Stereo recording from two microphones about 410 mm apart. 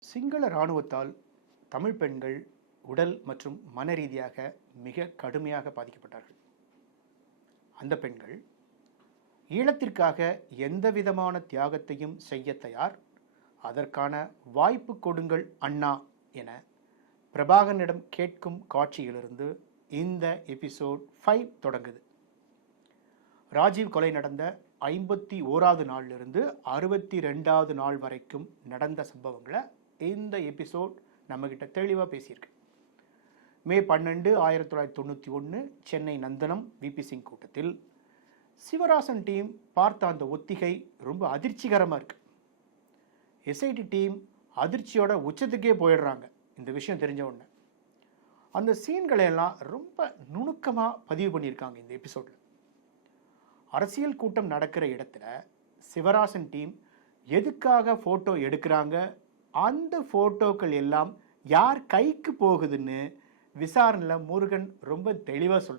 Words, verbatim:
சிங்கள இராணுவத்தால் தமிழ் பெண்கள் உடல் மற்றும் மன ரீதியாக மிக கடுமையாக பாதிக்கப்பட்டார்கள். அந்த பெண்கள் ஈழத்திற்காக எந்த விதமான தியாகத்தையும் செய்ய தயார், அதற்கான வாய்ப்பு கொடுங்கள் அண்ணா என பிரபாகரனிடம் கேட்கும் காட்சியிலிருந்து இந்த எபிசோட் ஃபைவ் தொடங்குது. ராஜீவ் கொலை நடந்த ஐம்பத்தி ஓராவது நாளிலிருந்து அறுபத்தி ரெண்டாவது நாள் வரைக்கும் நடந்த சம்பவங்களை இந்த எபிசோட் நம்மகிட்ட தெளிவாக பேசியிருக்கு. மே பன்னெண்டு ஆயிரத்தி தொள்ளாயிரத்தி தொண்ணூற்றி ஒன்று சென்னை நந்தனம் விபி சிங் கூட்டத்தில் சிவராசன் டீம் பார்த்த அந்த ஒத்திகை ரொம்ப அதிர்ச்சிகரமாக இருக்கு. எஸ்ஐடி டீம் அதிர்ச்சியோட உச்சத்துக்கே போயிடுறாங்க இந்த விஷயம் தெரிஞ்ச உடனே. அந்த சீன்களை எல்லாம் ரொம்ப நுணுக்கமாக பதிவு பண்ணியிருக்காங்க இந்த எபிசோடில். அரசியல் கூட்டம் நடக்கிற இடத்துல சிவராசன் டீம் எதுக்காக ஃபோட்டோ எடுக்கிறாங்க, அந்த ஃபோட்டோக்கள் எல்லாம் யார் கைக்கு போகுதுன்னு விசாரணையில் முருகன் ரொம்ப தெளிவாக சொல்கிறார்.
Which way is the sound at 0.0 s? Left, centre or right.
Right.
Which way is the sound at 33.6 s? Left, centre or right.
Right.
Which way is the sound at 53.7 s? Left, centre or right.
Right.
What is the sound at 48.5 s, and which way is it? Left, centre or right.
A woman's voice, right.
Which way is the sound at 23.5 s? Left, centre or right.
Right.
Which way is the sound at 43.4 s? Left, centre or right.
Right.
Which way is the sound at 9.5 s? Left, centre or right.
Right.